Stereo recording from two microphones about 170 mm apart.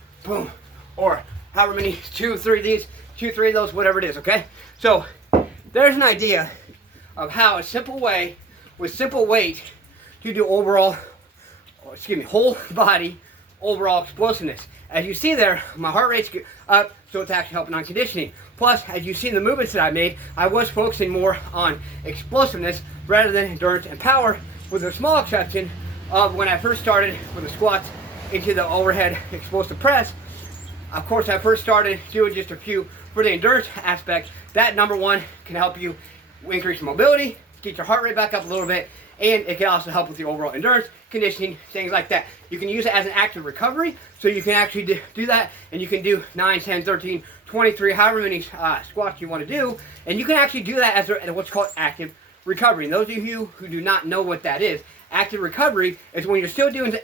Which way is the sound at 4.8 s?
5° right (ahead or behind).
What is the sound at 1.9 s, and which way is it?
Speech, centre (ahead or behind).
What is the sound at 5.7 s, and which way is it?
Speech, 10° left (ahead or behind).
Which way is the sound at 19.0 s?
10° left (ahead or behind).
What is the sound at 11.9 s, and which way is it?
Speech, 15° left (ahead or behind).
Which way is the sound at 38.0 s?
10° left (ahead or behind).